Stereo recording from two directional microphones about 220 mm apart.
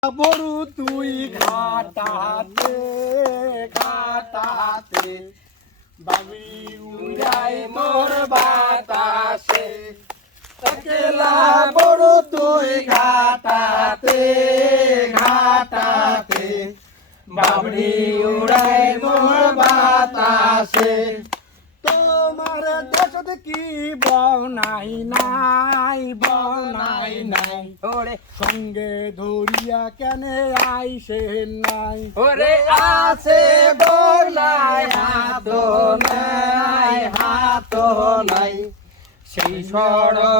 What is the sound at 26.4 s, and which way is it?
Music, 20° left (ahead or behind).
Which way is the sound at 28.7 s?
20° left (ahead or behind).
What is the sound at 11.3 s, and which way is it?
Chant, 15° right (ahead or behind).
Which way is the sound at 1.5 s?
10° left (ahead or behind).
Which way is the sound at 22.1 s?
15° left (ahead or behind).